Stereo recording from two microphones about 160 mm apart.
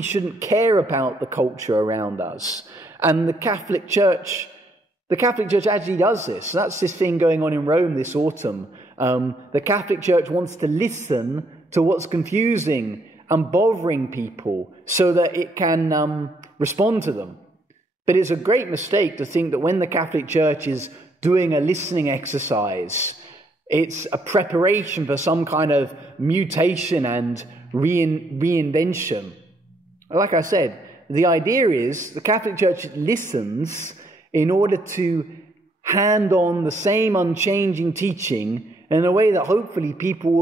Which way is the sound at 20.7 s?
45° right (ahead or behind).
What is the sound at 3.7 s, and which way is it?
A man's voice, 20° right (ahead or behind).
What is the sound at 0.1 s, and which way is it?
A man's voice, 15° right (ahead or behind).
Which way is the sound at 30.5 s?
20° right (ahead or behind).